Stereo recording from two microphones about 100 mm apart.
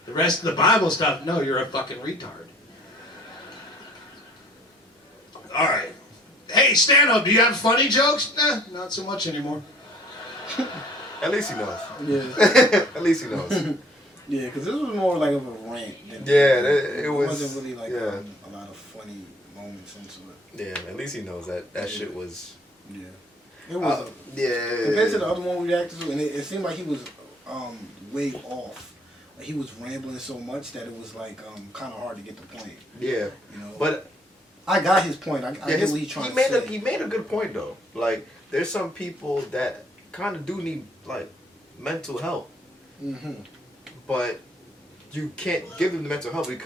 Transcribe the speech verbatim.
The rest of the Bible stuff, no, you're a fucking retard. All right. Hey, stand-up, do you have funny jokes? Nah, not so much anymore. At least he knows. Yeah. At least he knows. Yeah, because this was more like of a rant. Than yeah, it, it was. It wasn't really like yeah. um, a lot of funny moments into it. Yeah, at least he knows that that yeah. shit was. Yeah. It was. Uh, a, yeah. Compared to the other one we reacted to, and it, it seemed like he was um, way off. Like he was rambling so much that it was like um, kind of hard to get the point. Yeah. You know. But I got his point. I, I yeah, get his, what he's trying he to made say. A, he made a good point though. Like there's some people that kind of do need like mental help. Mm-hmm. But you can't give them the mental health because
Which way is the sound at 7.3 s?
45° left (ahead or behind).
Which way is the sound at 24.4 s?
10° left (ahead or behind).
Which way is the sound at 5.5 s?
45° left (ahead or behind).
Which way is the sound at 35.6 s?
10° left (ahead or behind).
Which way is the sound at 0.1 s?
45° left (ahead or behind).